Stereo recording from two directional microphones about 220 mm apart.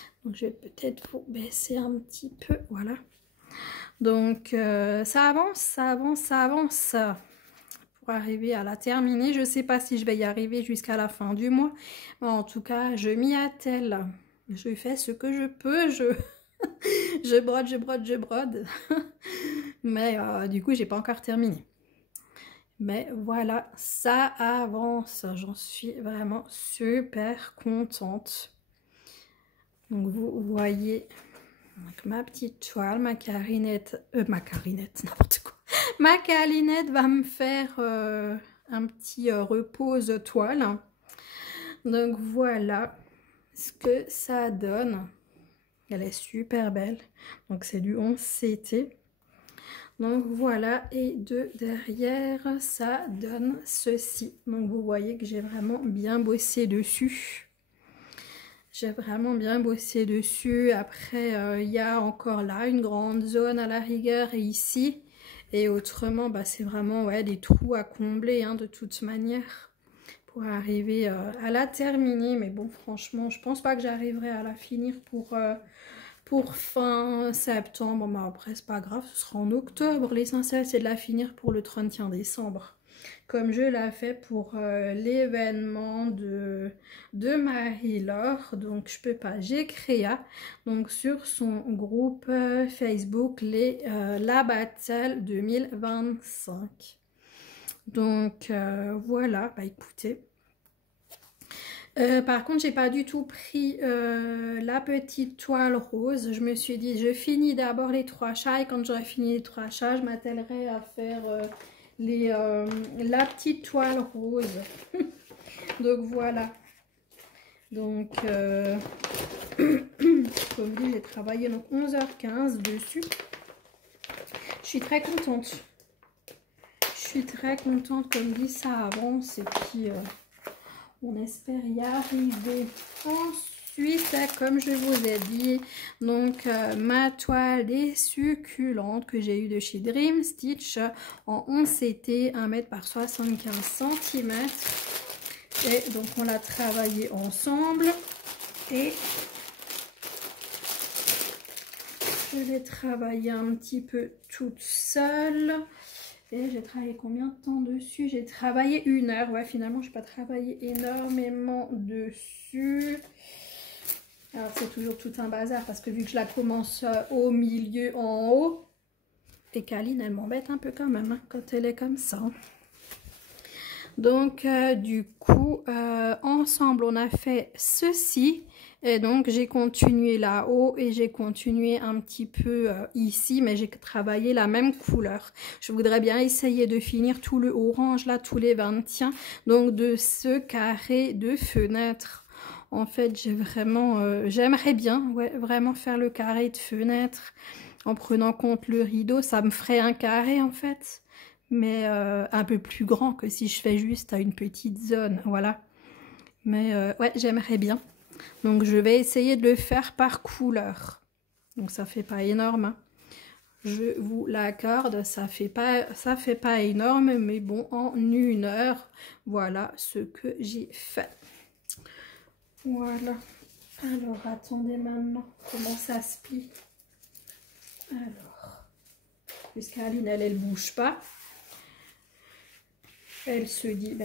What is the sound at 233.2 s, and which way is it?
Speech, 45° left (ahead or behind).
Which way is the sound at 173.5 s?
40° left (ahead or behind).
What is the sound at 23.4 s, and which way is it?
Speech, 40° left (ahead or behind).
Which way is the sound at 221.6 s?
45° left (ahead or behind).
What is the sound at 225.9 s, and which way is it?
Speech, 45° left (ahead or behind).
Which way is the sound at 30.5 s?
45° left (ahead or behind).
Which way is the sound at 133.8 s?
45° left (ahead or behind).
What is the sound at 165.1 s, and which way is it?
Speech, 45° left (ahead or behind).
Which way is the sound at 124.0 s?
35° left (ahead or behind).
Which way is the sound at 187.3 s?
45° left (ahead or behind).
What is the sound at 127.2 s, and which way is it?
Speech, 45° left (ahead or behind).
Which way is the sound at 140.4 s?
45° left (ahead or behind).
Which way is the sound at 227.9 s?
45° left (ahead or behind).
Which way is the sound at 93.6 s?
45° left (ahead or behind).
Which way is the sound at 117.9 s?
45° left (ahead or behind).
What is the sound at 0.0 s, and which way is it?
A woman's voice, 40° left (ahead or behind).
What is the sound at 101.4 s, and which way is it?
Speech, 45° left (ahead or behind).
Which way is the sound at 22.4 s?
40° left (ahead or behind).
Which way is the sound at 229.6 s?
50° left (ahead or behind).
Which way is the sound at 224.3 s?
45° left (ahead or behind).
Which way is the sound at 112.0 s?
45° left (ahead or behind).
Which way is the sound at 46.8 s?
45° left (ahead or behind).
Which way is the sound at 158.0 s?
50° left (ahead or behind).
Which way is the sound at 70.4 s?
45° left (ahead or behind).